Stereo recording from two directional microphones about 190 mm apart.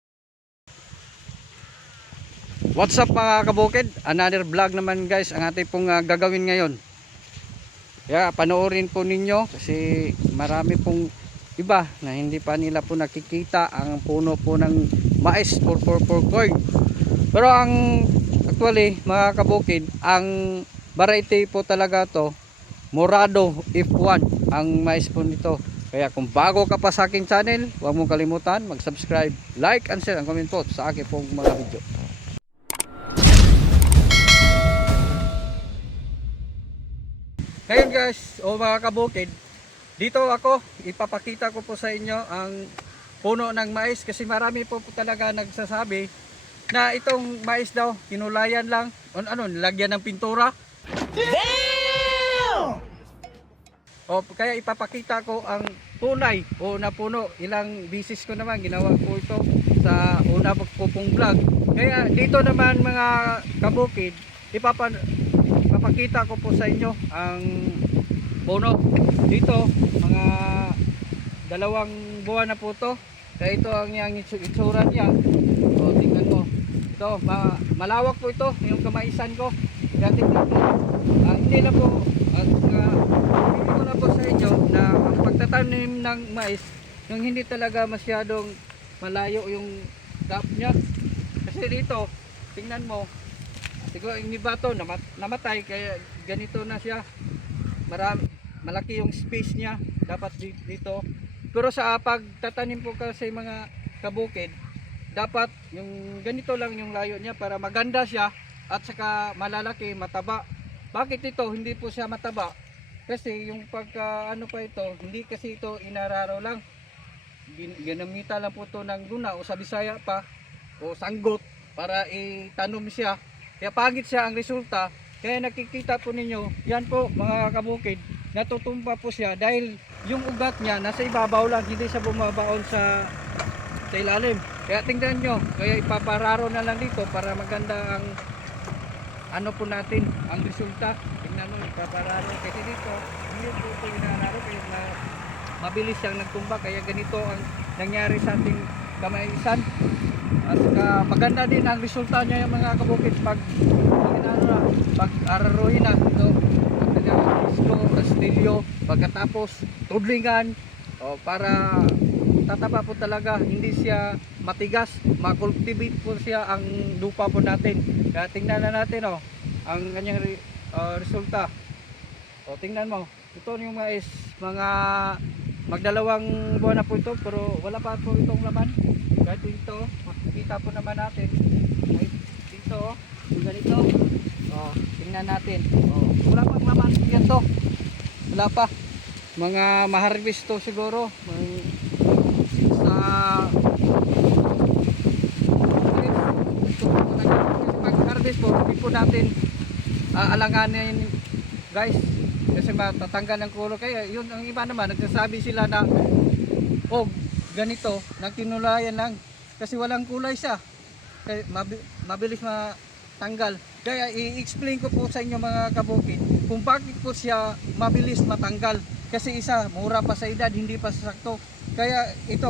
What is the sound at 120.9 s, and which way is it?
Speech, centre (ahead or behind).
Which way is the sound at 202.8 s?
5° right (ahead or behind).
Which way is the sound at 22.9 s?
5° right (ahead or behind).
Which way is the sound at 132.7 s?
55° right (ahead or behind).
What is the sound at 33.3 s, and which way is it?
Bell, centre (ahead or behind).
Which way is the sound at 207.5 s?
Centre (ahead or behind).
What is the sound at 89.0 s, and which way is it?
Speech, 20° right (ahead or behind).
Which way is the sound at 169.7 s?
30° right (ahead or behind).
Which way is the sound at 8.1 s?
Centre (ahead or behind).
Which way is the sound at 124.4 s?
5° left (ahead or behind).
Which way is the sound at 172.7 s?
25° right (ahead or behind).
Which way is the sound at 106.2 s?
5° right (ahead or behind).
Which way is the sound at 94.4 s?
Centre (ahead or behind).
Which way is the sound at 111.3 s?
5° right (ahead or behind).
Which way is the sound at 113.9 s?
15° right (ahead or behind).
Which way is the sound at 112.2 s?
Centre (ahead or behind).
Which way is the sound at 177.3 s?
5° right (ahead or behind).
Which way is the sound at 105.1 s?
5° left (ahead or behind).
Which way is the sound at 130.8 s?
Centre (ahead or behind).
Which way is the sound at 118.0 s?
10° right (ahead or behind).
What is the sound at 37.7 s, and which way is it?
Speech, 5° left (ahead or behind).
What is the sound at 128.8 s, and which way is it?
Speech, 35° right (ahead or behind).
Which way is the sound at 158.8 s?
5° right (ahead or behind).